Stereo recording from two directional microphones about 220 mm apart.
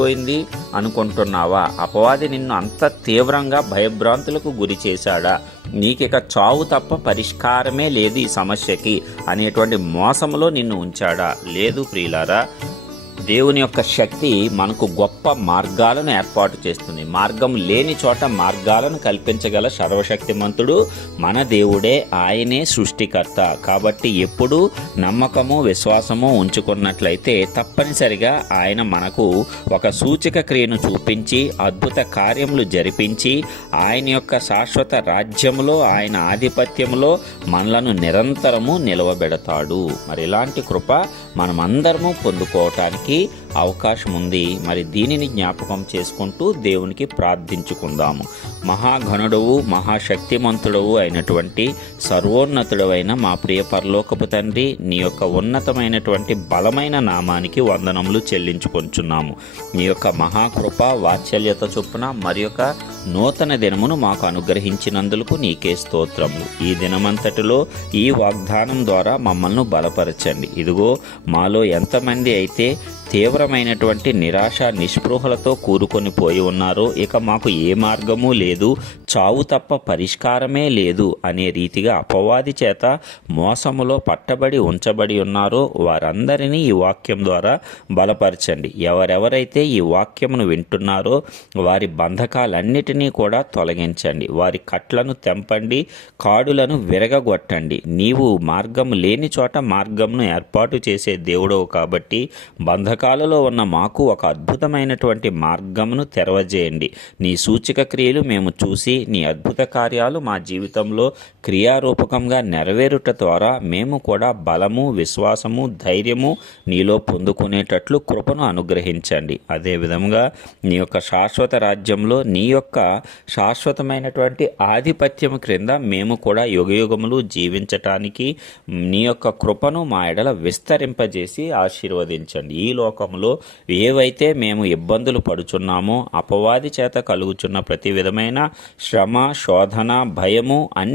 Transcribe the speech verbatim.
పోయింది అనుకుంటున్నావా? అపవాది నిన్ను అంత తీవ్రంగా భయభ్రాంతులకు గురి చేశాడా? నీకిక చావు తప్ప పరిష్కారమే లేదు ఈ సమస్యకి అనేటువంటి మోసంలో నిన్ను ఉంచాడా? లేదు ప్రియులారా, దేవుని యొక్క శక్తి మనకు గొప్ప మార్గాలను ఏర్పాటు చేస్తుంది. మార్గం లేని చోట మార్గాలను కల్పించగల సర్వశక్తిమంతుడు మన దేవుడే, ఆయనే సృష్టికర్త. కాబట్టి ఎప్పుడూ నమ్మకము విశ్వాసము ఉంచుకున్నట్లయితే తప్పనిసరిగా ఆయన మనకు ఒక సూచక క్రియను చూపించి అద్భుత కార్యములు జరిపించి ఆయన యొక్క శాశ్వత రాజ్యంలో, ఆయన ఆధిపత్యంలో మనలను నిరంతరము నిలవబెడతాడు. మరి ఇలాంటి కృప మనమందరము పొందుకోవటానికి అవకాశం ఉంది. మరి దీనిని జ్ఞాపకం చేసుకుంటూ దేవునికి ప్రార్థించుకుందాము. మహాఘనుడవు మహాశక్తిమంతుడవు అయినటువంటి సర్వోన్నతుడవైన మా ప్రియ పరలోకపు తండ్రి, నీ యొక్క ఉన్నతమైనటువంటి బలమైన నామానికి వందనములు చెల్లించుకొంచున్నాము. నీ యొక్క మహాకృప వాత్సల్యత చొప్పున మరి యొక్క నూతన దినమును మాకు అనుగ్రహించినందులకు నీకే స్తోత్రములు. ఈ దినమంతటిలో ఈ వాగ్దానం ద్వారా మమ్మల్ని బలపరచండి. ఇదిగో మాలో ఎంతమంది అయితే తీవ్రమైనటువంటి నిరాశ నిస్పృహలతో కూరుకొని పోయి ఉన్నారో, ఇక మాకు ఏ మార్గము లేదు, చావు తప్ప పరిష్కారమే లేదు అనే రీతిగా అపవాది చేత మోసములో పట్టబడి ఉంచబడి ఉన్నారో వారందరినీ ఈ వాక్యం ద్వారా బలపరచండి. ఎవరెవరైతే ఈ వాక్యమును వింటున్నారో వారి బంధకాలన్నిటినీ కూడా తొలగించండి. వారి కట్లను తెంపండి, కాడులను విరగగొట్టండి. నీవు మార్గం లేని చోట మార్గంను ఏర్పాటు చేసే దేవుడవు కాబట్టి బంధకాలలో ఉన్న మాకు ఒక అద్భుతమైనటువంటి మార్గమును తెరవజేయండి. నీ సూచక క్రియలు మేము చూసి నీ అద్భుత కార్యాలు మా జీవితంలో క్రియారూపకంగా నెరవేరుట ద్వారా మేము కూడా బలము, విశ్వాసము, ధైర్యము నీలో పొందుకునేటట్లు కృపను అనుగ్రహించండి. అదేవిధంగా నీ యొక్క శాశ్వత రాజ్యంలో నీ యొక్క శాశ్వతమైనటువంటి ఆధిపత్యం క్రింద మేము కూడా యుగయుగములు జీవించటానికి నీ యొక్క కృపను మా ఎడల విస్తరింపజేసి ఆశీర్వదించండి. ఈ లోకంలో ఏవైతే మేము ఇబ్బందులు పడుచున్నామో, అపవాది చేత కలుగుచున్న ప్రతి విధమైన శ్రమ, శోధన, భయము అన్ని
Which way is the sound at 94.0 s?
30° left (ahead or behind).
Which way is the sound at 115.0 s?
25° left (ahead or behind).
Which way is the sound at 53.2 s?
50° left (ahead or behind).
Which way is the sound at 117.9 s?
35° left (ahead or behind).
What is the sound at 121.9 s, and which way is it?
Speech, 50° left (ahead or behind).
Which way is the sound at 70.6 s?
40° left (ahead or behind).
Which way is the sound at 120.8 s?
30° left (ahead or behind).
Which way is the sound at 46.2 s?
35° left (ahead or behind).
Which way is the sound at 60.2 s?
45° left (ahead or behind).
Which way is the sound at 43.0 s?
50° left (ahead or behind).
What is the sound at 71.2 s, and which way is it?
Speech, 50° left (ahead or behind).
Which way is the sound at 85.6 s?
45° left (ahead or behind).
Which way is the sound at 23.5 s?
35° left (ahead or behind).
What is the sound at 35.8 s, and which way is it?
Speech, 40° left (ahead or behind).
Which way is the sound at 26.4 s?
55° left (ahead or behind).